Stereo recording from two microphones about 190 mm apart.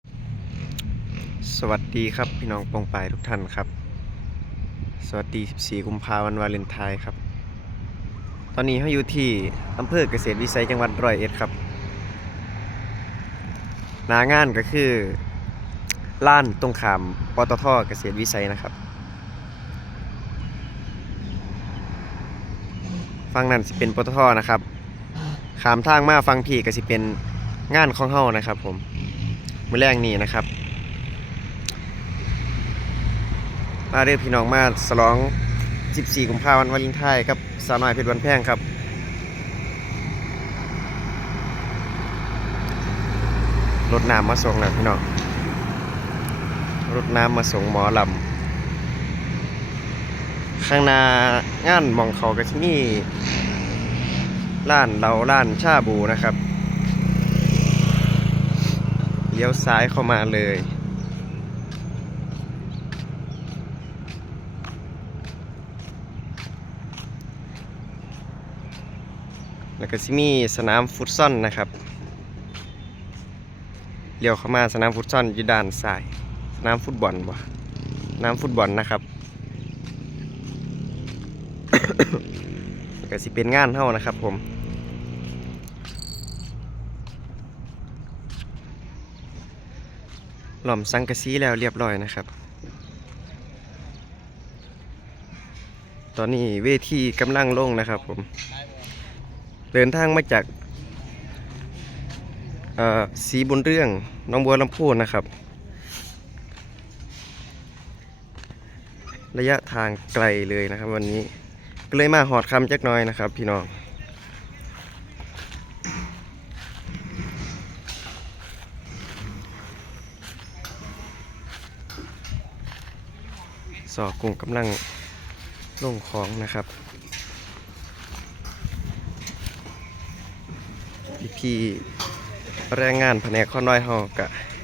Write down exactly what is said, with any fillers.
สวัสดีครับพี่น้องปองปายทุกท่านครับสวัสดีสิบสี่กุมภาพันธ์วันวาเลนไทน์ครับตอนนี้เราอยู่ที่อำเภอเกษตรวิสัยจังหวัดร้อยเอ็ดครับหน้างานก็คือลานตรงข้ามปตท.เกษตรวิสัยนะครับฝั่งนั้นสิเป็นปตท.นะครับข้ามทางมาฝั่งพี่ก็สิเป็นงานของเฮานะครับผมมื้อแรกนี้นะครับมาเด้อพี่น้องมาฉลองสิบสี่กุมภาพันธ์วันวาเลนไทน์กับสาวน้อยเพชรบ้านแพงครับรถน้ำมาส่งแล้วพี่น้องรถน้ำมาส่งหมอลำข้างหน้างานมองเขาก็จะมีร้านเราร้านชาบูนะครับเลี้ยวซ้ายเข้ามาเลยแล้วก็สิมีสนามฟุตซอลนะครับเลี้ยวเข้ามาสนามฟุตซอลอยู่ด้านซ้ายสนามฟุตบอลบ่สนามฟุตบอลนะครับ ก็สิเป็นงานเฮานะครับผมหล่อมสังกะสีแล้วเรียบร้อยนะครับตอนนี้เวทีกำลังลงนะครับผมเดินทางมาจากศรีบุญเรื่องหนองบัวลำพูนะครับระยะทางไกลเลยนะครับวันนี้ก็เลยมาหอดคำจักหน่อยนะครับพี่น้องสอกุ้งกำลังลงของนะครับพี่แรงงานแผนกข้อน้อยเฮากะ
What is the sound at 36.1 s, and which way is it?
Speech, 15° left (ahead or behind).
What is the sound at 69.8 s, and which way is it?
Speech, 10° left (ahead or behind).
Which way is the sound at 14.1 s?
10° left (ahead or behind).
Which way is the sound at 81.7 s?
20° left (ahead or behind).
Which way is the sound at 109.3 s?
10° left (ahead or behind).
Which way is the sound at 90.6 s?
Centre (ahead or behind).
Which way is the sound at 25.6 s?
5° left (ahead or behind).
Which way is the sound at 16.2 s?
10° left (ahead or behind).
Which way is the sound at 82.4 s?
35° left (ahead or behind).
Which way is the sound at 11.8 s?
55° left (ahead or behind).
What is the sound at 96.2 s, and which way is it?
Speech, 5° left (ahead or behind).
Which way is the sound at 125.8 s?
10° left (ahead or behind).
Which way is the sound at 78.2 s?
15° left (ahead or behind).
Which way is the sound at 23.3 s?
10° left (ahead or behind).